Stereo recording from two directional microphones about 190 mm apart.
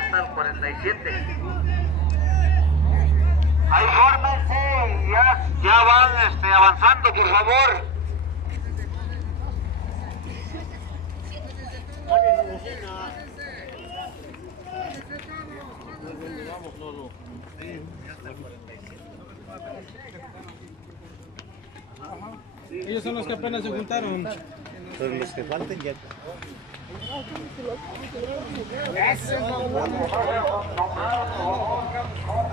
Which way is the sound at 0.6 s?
50° right (ahead or behind).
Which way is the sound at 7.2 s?
60° right (ahead or behind).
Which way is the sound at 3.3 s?
40° right (ahead or behind).